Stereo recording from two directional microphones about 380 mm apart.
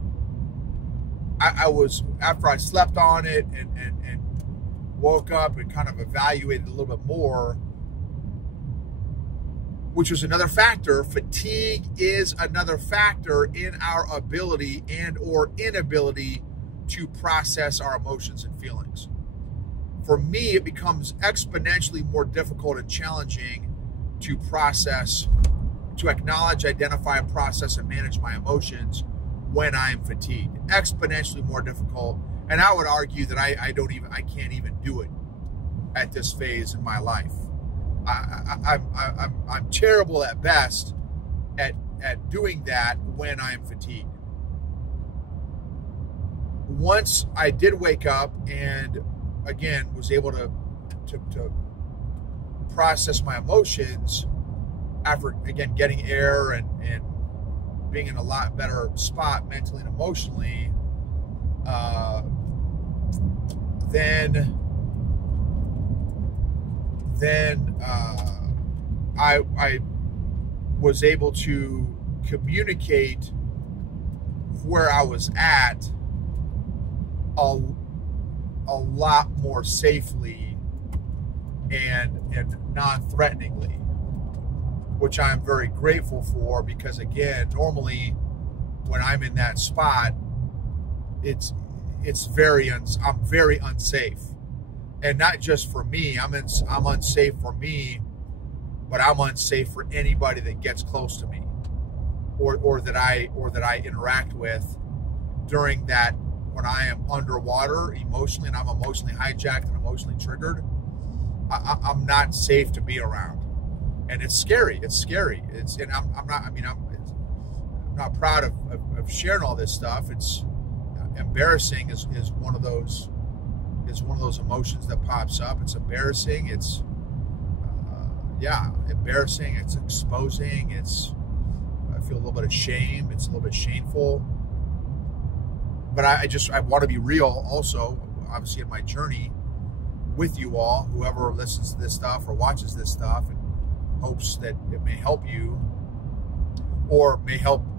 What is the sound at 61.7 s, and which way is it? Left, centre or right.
Speech, centre.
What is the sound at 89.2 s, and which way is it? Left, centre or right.
Speech, centre.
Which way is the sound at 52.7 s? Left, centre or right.
Centre.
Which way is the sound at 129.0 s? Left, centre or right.
Centre.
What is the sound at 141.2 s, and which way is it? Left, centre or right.
Speech, centre.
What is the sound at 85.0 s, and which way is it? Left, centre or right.
Speech, right.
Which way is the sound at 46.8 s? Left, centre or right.
Centre.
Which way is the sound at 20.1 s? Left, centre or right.
Centre.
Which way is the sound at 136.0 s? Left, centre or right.
Centre.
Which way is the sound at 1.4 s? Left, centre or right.
Centre.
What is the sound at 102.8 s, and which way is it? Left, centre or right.
Speech, centre.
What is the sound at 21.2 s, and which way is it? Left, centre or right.
Speech, centre.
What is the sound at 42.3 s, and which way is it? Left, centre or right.
Speech, centre.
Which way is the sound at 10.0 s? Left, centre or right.
Centre.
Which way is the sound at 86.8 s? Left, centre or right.
Centre.